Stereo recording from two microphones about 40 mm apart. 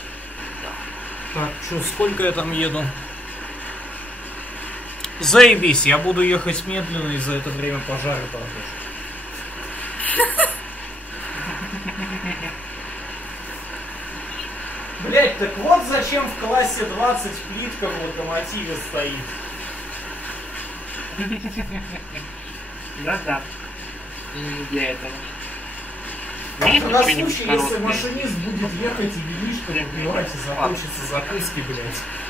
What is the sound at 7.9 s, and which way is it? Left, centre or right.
Speech, left.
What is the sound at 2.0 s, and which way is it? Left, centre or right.
Speech, left.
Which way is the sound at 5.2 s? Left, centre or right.
Centre.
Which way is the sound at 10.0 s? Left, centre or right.
Left.